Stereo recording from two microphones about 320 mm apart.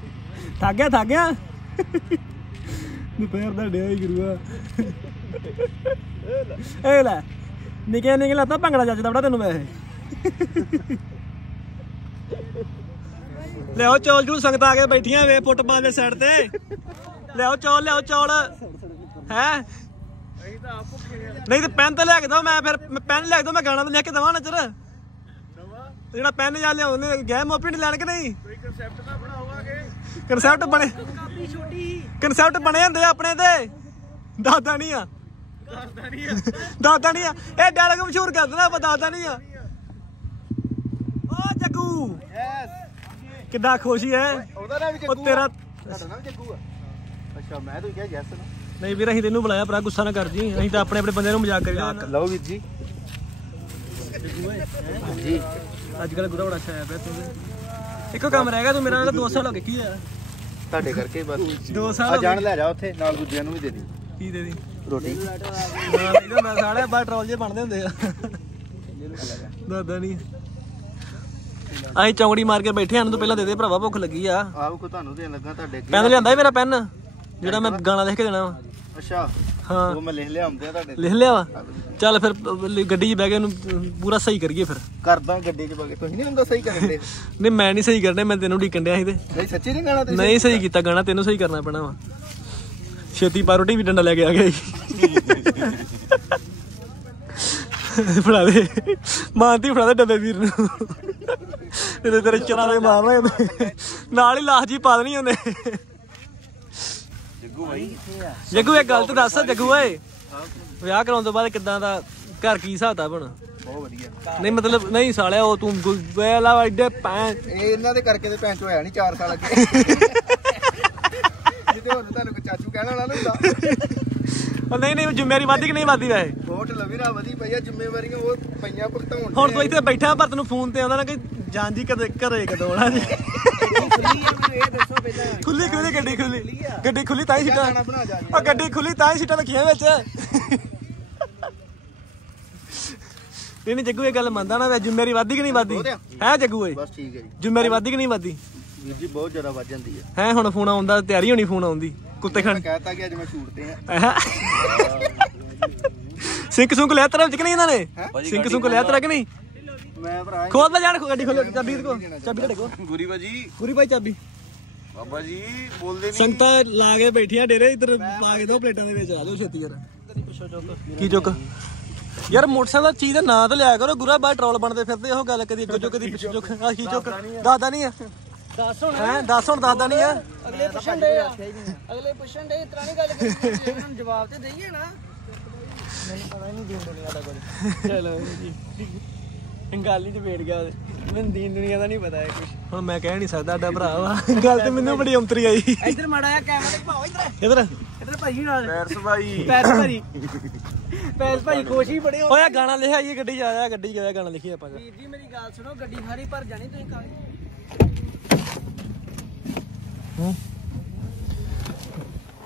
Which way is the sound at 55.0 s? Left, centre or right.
Centre.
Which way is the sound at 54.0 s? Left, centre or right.
Left.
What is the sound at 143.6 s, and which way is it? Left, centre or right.
A man's voice, centre.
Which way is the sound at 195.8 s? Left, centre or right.
Right.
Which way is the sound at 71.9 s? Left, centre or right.
Centre.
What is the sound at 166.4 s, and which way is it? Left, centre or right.
A man's voice, left.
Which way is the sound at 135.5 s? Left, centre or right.
Centre.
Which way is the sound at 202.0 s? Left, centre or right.
Right.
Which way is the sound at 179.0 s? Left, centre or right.
Centre.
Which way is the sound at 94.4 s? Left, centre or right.
Centre.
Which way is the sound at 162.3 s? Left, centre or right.
Centre.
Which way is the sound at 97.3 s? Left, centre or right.
Centre.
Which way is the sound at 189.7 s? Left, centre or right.
Centre.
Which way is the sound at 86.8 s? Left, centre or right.
Centre.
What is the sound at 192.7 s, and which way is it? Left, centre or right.
A man's voice, centre.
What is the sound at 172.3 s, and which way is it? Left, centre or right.
Speech, centre.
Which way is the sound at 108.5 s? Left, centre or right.
Centre.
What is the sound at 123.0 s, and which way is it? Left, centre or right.
Speech, centre.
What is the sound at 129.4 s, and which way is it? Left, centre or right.
Speech, centre.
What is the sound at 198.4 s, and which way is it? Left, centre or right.
Speech, centre.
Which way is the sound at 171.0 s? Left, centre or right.
Centre.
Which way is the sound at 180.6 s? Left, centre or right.
Centre.